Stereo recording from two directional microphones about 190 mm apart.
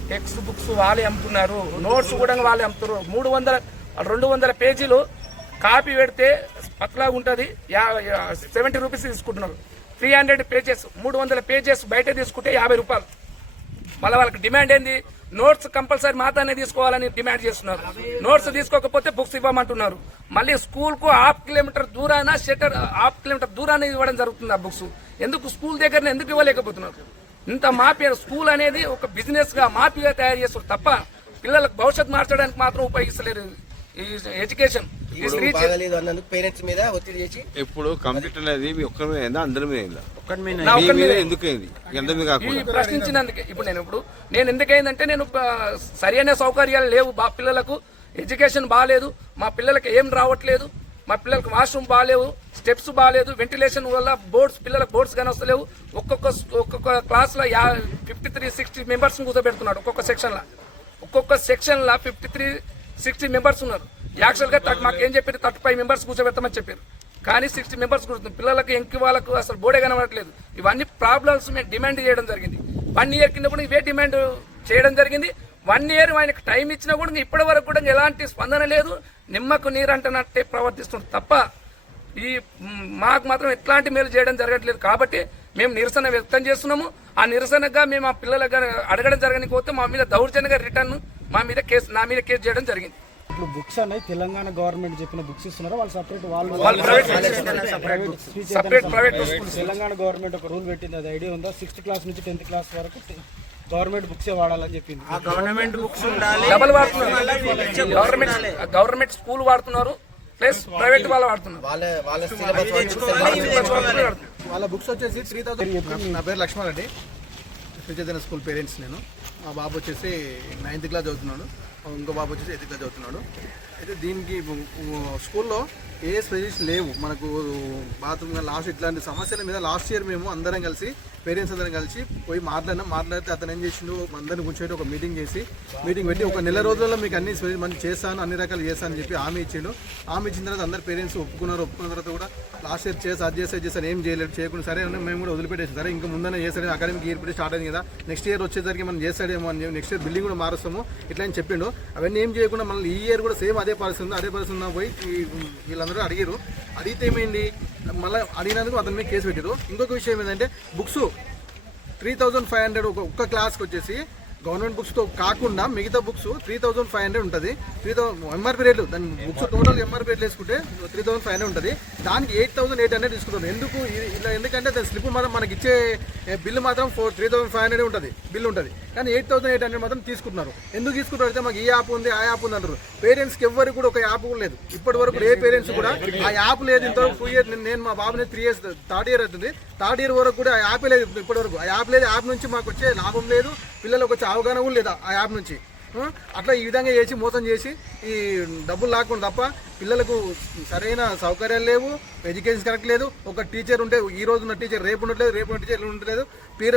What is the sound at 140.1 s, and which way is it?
Speech, centre (ahead or behind).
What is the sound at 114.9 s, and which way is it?
Speech, 15° right (ahead or behind).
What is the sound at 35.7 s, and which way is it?
Speech, 20° left (ahead or behind).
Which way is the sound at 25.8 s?
5° left (ahead or behind).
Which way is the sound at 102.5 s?
35° right (ahead or behind).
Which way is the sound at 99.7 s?
40° right (ahead or behind).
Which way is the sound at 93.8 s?
35° right (ahead or behind).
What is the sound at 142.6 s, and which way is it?
Speech, 10° left (ahead or behind).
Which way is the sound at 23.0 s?
5° left (ahead or behind).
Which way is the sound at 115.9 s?
Centre (ahead or behind).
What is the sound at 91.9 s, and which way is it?
A man's voice, 5° left (ahead or behind).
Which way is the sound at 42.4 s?
5° left (ahead or behind).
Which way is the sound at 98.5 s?
5° left (ahead or behind).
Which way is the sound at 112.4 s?
Centre (ahead or behind).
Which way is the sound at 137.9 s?
5° left (ahead or behind).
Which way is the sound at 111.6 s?
25° left (ahead or behind).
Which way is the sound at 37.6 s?
Centre (ahead or behind).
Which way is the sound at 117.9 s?
Centre (ahead or behind).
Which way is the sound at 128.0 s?
5° left (ahead or behind).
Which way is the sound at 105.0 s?
5° right (ahead or behind).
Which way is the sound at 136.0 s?
5° left (ahead or behind).